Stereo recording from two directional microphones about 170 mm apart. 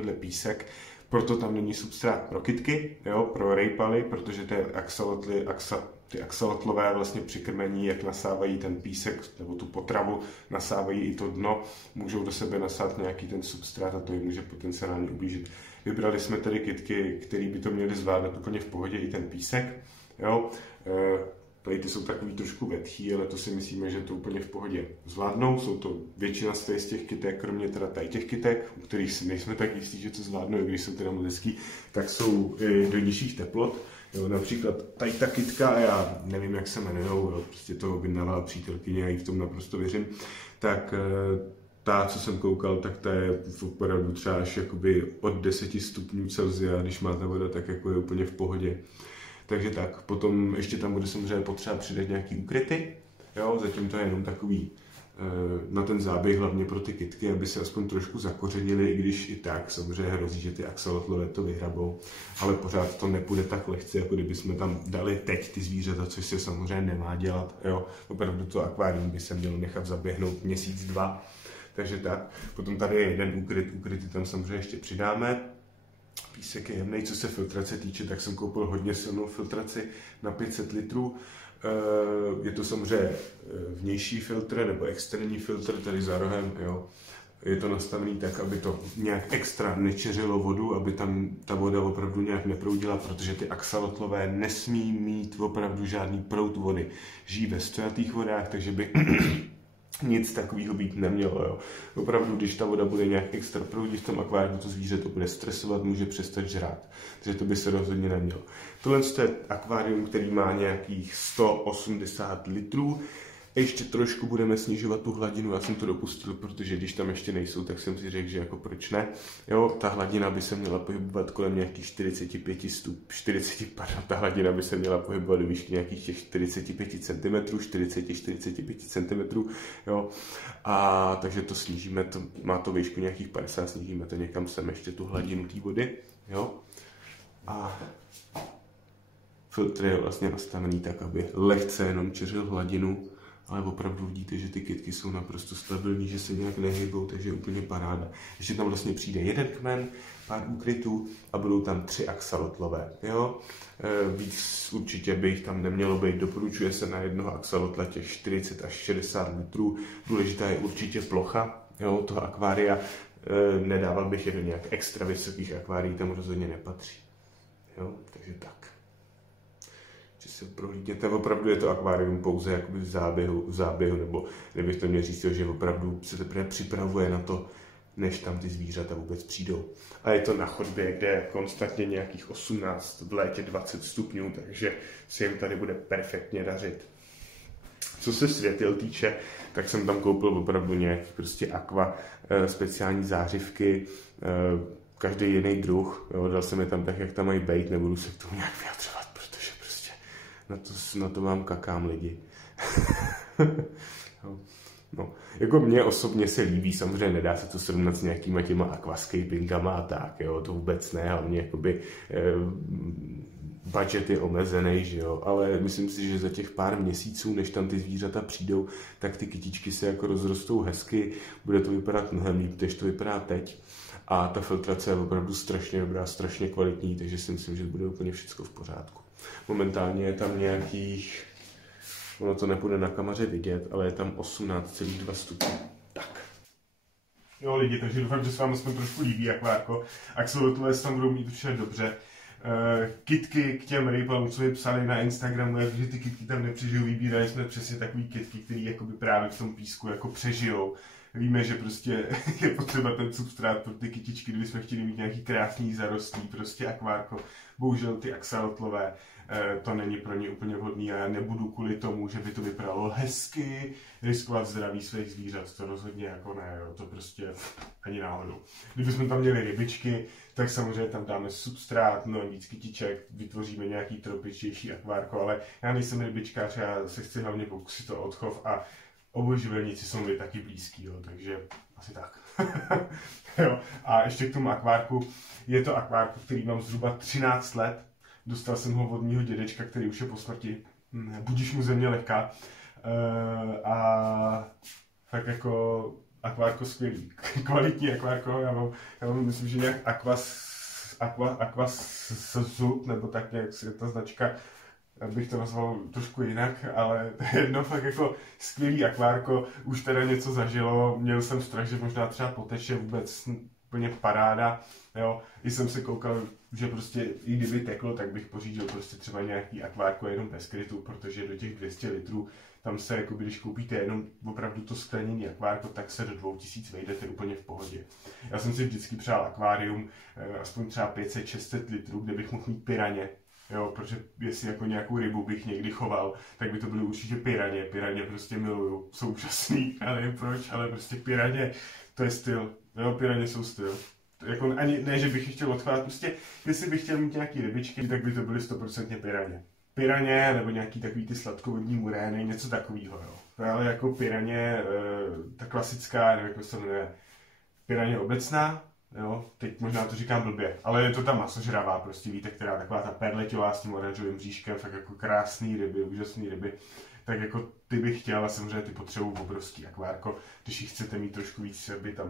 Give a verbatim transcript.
písek, proto tam není substrát pro kytky, jo, pro rejpaly, protože ty, axolotly, axa, ty axolotlové vlastně při krmení, jak nasávají ten písek nebo tu potravu, nasávají i to dno, můžou do sebe nasát nějaký ten substrát a to jim může potenciálně ublížit. Vybrali jsme tedy kytky, které by to měly zvládat úplně v pohodě, i ten písek. Jo. Plejty jsou takový trošku vetchý, ale to si myslíme, že to úplně v pohodě zvládnou. Jsou to většina z těch kytek, kromě teda tady těch kytek, u kterých si nejsme tak jistí, že to zvládnou, i když jsou teda moc hezký, tak jsou i do nižších teplot. Jo, například tady ta kytka, a já nevím, jak se jmenujou, prostě to objednala přítelkyně, já jí v tom naprosto věřím, tak ta, co jsem koukal, tak ta je opravdu třeba až jakoby od deseti stupňů Celsia, když má ta voda, tak jako je úplně v pohodě. Takže tak, potom ještě tam bude samozřejmě potřeba přidat nějaký úkryty, jo, zatím to je jenom takový e, na ten záběh, hlavně pro ty kytky, aby se aspoň trošku zakořenili, i když i tak samozřejmě hrozí, že ty axolotlové to vyhrabou, ale pořád to nepůjde tak lehce, jako kdyby jsme tam dali teď ty zvířata, což se samozřejmě nemá dělat, jo, opravdu to akvárium by se mělo nechat zaběhnout měsíc, dva, takže tak, potom tady je jeden úkryt, úkryty tam samozřejmě ještě přidáme. Písek je jemnej, co se filtrace týče, tak jsem koupil hodně silnou filtraci na pět set litrů. Je to samozřejmě vnější filtr nebo externí filtr, tady za rohem. Jo. Je to nastavený tak, aby to nějak extra nečeřilo vodu, aby tam ta voda opravdu nějak neproudila, protože ty axolotlové nesmí mít opravdu žádný proud vody. Žijí ve stojatých vodách, takže by nic takového být nemělo. Jo. Opravdu, když ta voda bude nějak extra proudit v tom akváriu, to zvíře to bude stresovat, může přestat žrát. Takže to by se rozhodně nemělo. Tohle je akvárium, který má nějakých sto osmdesát litrů. Ještě trošku budeme snižovat tu hladinu, já jsem to dopustil, protože když tam ještě nejsou, tak jsem si řekl, že jako proč ne. Jo, ta hladina by se měla pohybovat kolem nějakých čtyřicet pět stupňů, čtyřicet, pardon, ta hladina by se měla pohybovat do výšky nějakých těch čtyřicet pět centimetrů, čtyřicet až čtyřicet pět centimetrů, jo. A takže to snížíme, to, má to výšku nějakých padesát, snížíme to někam sem ještě tu hladinu té vody, jo. A filtr je vlastně nastavený tak, aby lehce jenom čeřil hladinu, ale opravdu vidíte, že ty kytky jsou naprosto stabilní, že se nějak nehybou, takže je úplně paráda. Ještě tam vlastně přijde jeden kmen, pár úkrytů a budou tam tři axolotlové. Jo? Víc určitě by jich tam nemělo být. Doporučuje se na jednoho axolotla těch čtyřicet až šedesát litrů. Důležitá je určitě plocha, jo, toho akvária. Nedával bych je do nějak extra vysokých akvárií, tam rozhodně nepatří. Jo? Takže tak. Že se prohlídněte, opravdu je to akvárium pouze jakoby v záběhu, v záběhu, nebo kdybych to měl říct, že opravdu se teprve připravuje na to, než tam ty zvířata vůbec přijdou. A je to na chodbě, kde je konstantně nějakých osmnáct, v létě dvacet stupňů, takže se jim tady bude perfektně dařit. Co se světil týče, tak jsem tam koupil opravdu nějaký prostě aqua speciální zářivky, každý jiný druh, jo, dal jsem je tam tak, jak tam mají být, nebudu se k tomu nějak vyjadřovat, protože prostě na to, na to vám kakám lidi. No, jako mně osobně se líbí, samozřejmě nedá se to srovnat s nějakýma těma aquascapingama a tak, jo, to vůbec ne, hlavně jakoby eh, budget je omezený, že jo, ale myslím si, že za těch pár měsíců, než tam ty zvířata přijdou, tak ty kytičky se jako rozrostou hezky, bude to vypadat mnohem líp, než to vypadá teď a ta filtrace je opravdu strašně dobrá, strašně kvalitní, takže si myslím, že bude úplně všechno v pořádku. Momentálně je tam nějakých, ono to nepůjde na kameře vidět, ale je tam osmnáct celá dva stupňů. Tak. Jo lidi, takže doufám, že se vám aspoň trošku líbí akvárko. Axolotové se tam budou mít určitě dobře. Kytky k těm rejpalům, co mi psali na Instagramu, že ty kytky tam nepřežijou, vybírali jsme přesně takový kytky, který jakoby právě v tom písku jako přežijou. Víme, že prostě je potřeba ten substrát pro ty kytičky, kdyby jsme chtěli mít nějaký krásný zarostlý prostě akvárko. Bohužel ty axolotlové to není pro ně úplně vhodný a já nebudu kvůli tomu, že by to vypadalo hezky, riskovat zdraví svých zvířat, to rozhodně jako ne, jo, to prostě ani náhodou. Kdybychom tam měli rybičky, tak samozřejmě tam dáme substrát, no víc kytiček, vytvoříme nějaký tropičtější akvárko, ale já nejsem rybičkář, já se chci hlavně pokusit o odchov a obojživelníci jsou mi taky blízký, jo, takže asi tak. Jo. A ještě k tomu akvárku, je to akvárko, který mám zhruba třináct let, dostal jsem ho od mýho dědečka, který už je po smrti, budiž mu země lehká, e, a tak jako akvárko skvělý, kvalitní akvárko, já mám, já mám myslím, že nějak aquas, aqua, aquasud, nebo tak nějak je ta značka, bych to nazval trošku jinak, ale jedno fakt jako skvělý akvárko, už teda něco zažilo, měl jsem strach, že možná třeba poteče, vůbec úplně paráda, jo, i jsem se koukal, že prostě i kdyby teklo, tak bych pořídil prostě třeba nějaký akvárko jenom bez krytu, protože do těch dvě stě litrů, tam se, jako když koupíte jenom opravdu to skleněný akvárko, tak se do dvou tisíc vejdete úplně v pohodě. Já jsem si vždycky přál akvárium, aspoň třeba pět set šest set litrů, kde bych mohl mít piraně. Jo, protože jestli jako nějakou rybu bych někdy choval, tak by to byly určitě piraně. Piraně prostě miluju, jsou úžasný, já nevím proč, ale prostě piraně, to je styl. Jo, piraně jsou styl. Jako ani ne, že bych je chtěl odchovat, prostě jestli bych chtěl mít nějaký rybičky, tak by to byly sto procent piraně. Piraně nebo nějaký takový ty sladkovodní murény, něco takového, jo. Ale jako piraně, ta klasická, nevím, jak se jmenuje, piraně obecná, jo, teď možná to říkám blbě, ale je to ta masožravá, prostě víte, která taková ta perleťová s tím oranžovým bříškem, fakt jako krásný ryby, úžasný ryby, tak jako ty bych chtěl, a samozřejmě ty potřebují obrovský akvárko, když jich chcete mít trošku víc, by tam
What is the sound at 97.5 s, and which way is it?
Speech, 5° right (ahead or behind).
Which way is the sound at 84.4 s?
Centre (ahead or behind).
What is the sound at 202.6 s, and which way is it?
Gasp, 15° right (ahead or behind).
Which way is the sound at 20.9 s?
25° left (ahead or behind).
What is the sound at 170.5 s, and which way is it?
Speech, 15° right (ahead or behind).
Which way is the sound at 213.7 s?
15° right (ahead or behind).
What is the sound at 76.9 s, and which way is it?
Speech, 5° right (ahead or behind).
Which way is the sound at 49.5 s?
5° left (ahead or behind).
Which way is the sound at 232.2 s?
10° right (ahead or behind).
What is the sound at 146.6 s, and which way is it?
A man's voice, 20° right (ahead or behind).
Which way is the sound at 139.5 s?
20° right (ahead or behind).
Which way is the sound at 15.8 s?
5° left (ahead or behind).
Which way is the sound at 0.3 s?
Centre (ahead or behind).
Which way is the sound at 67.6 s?
Centre (ahead or behind).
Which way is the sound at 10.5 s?
Centre (ahead or behind).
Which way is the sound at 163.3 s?
15° right (ahead or behind).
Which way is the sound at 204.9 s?
15° right (ahead or behind).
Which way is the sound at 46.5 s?
Centre (ahead or behind).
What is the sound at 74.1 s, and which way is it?
Speech, 10° right (ahead or behind).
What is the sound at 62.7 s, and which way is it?
Speech, 10° right (ahead or behind).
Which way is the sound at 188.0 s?
5° right (ahead or behind).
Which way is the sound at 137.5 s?
15° right (ahead or behind).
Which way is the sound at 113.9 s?
20° right (ahead or behind).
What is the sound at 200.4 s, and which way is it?
Speech, 15° right (ahead or behind).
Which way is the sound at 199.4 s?
15° right (ahead or behind).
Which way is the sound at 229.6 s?
10° right (ahead or behind).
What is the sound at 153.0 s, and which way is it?
A man's voice, 20° right (ahead or behind).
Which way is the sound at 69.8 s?
Centre (ahead or behind).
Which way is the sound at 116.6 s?
5° right (ahead or behind).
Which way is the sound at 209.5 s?
5° right (ahead or behind).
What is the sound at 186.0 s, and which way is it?
Speech, 10° right (ahead or behind).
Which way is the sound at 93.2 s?
5° right (ahead or behind).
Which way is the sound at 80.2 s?
10° right (ahead or behind).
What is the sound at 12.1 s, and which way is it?
Speech, centre (ahead or behind).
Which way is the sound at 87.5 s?
15° right (ahead or behind).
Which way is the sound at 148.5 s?
15° right (ahead or behind).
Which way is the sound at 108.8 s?
5° right (ahead or behind).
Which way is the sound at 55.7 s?
25° right (ahead or behind).